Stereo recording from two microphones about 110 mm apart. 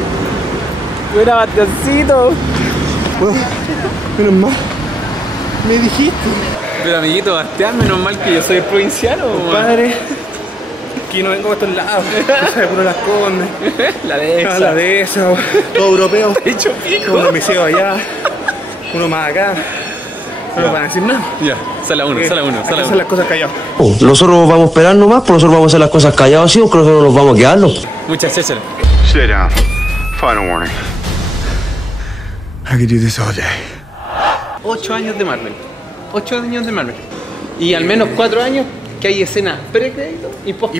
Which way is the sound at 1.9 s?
25° left (ahead or behind).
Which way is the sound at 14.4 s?
15° left (ahead or behind).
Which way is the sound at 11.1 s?
20° left (ahead or behind).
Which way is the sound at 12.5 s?
15° left (ahead or behind).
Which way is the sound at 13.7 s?
15° right (ahead or behind).